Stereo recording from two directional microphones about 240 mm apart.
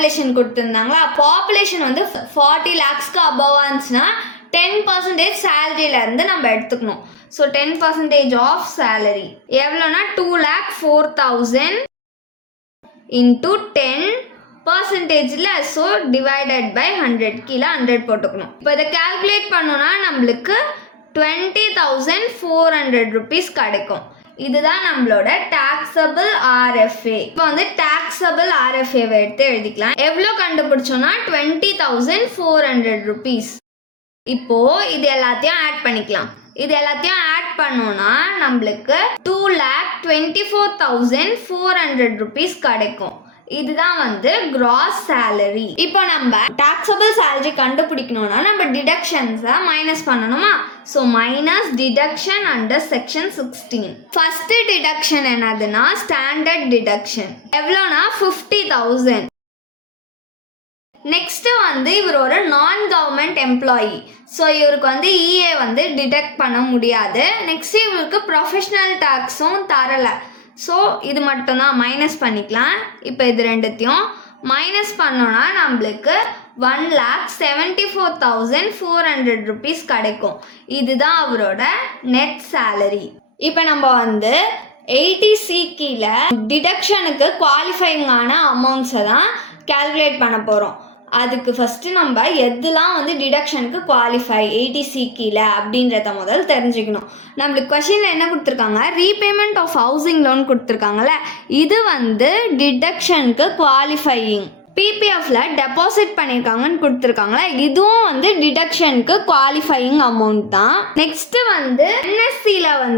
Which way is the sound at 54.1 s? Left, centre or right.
Left.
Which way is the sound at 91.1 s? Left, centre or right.
Left.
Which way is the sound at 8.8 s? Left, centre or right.
Left.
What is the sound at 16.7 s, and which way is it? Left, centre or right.
A woman's voice, left.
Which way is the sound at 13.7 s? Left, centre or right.
Left.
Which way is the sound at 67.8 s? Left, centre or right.
Left.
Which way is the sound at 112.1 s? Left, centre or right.
Left.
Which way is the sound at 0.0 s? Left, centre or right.
Left.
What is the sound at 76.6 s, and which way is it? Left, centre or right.
A woman's voice, left.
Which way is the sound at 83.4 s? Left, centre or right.
Left.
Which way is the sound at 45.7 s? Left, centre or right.
Left.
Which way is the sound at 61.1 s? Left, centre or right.
Left.